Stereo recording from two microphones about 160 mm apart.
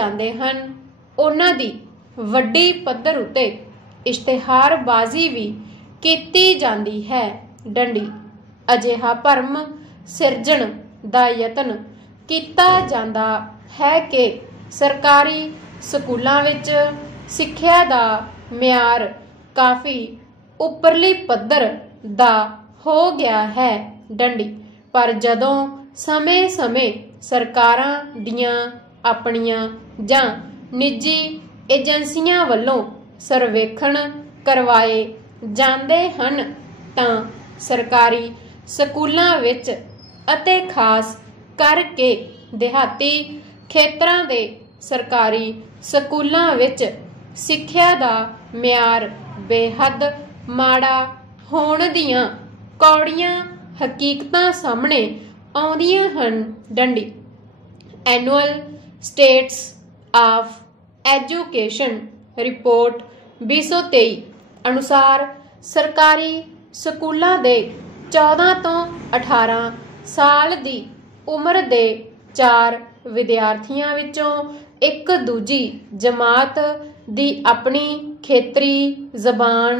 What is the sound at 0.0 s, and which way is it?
A woman's voice, 30° right (ahead or behind).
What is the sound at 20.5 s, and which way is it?
A woman's voice, 30° right (ahead or behind).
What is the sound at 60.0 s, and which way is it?
A woman's voice, 35° right (ahead or behind).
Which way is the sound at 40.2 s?
30° right (ahead or behind).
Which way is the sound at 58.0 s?
35° right (ahead or behind).